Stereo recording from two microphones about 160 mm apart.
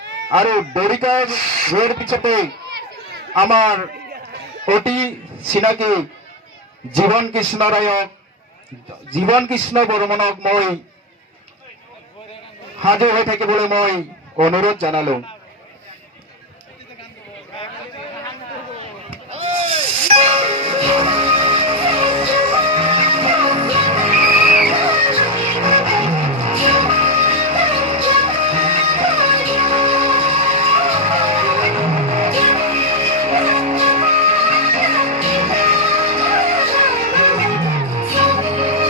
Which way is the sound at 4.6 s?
40° right (ahead or behind).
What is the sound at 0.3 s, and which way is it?
A man's voice, 35° right (ahead or behind).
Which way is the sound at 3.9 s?
80° right.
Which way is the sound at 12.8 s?
35° right (ahead or behind).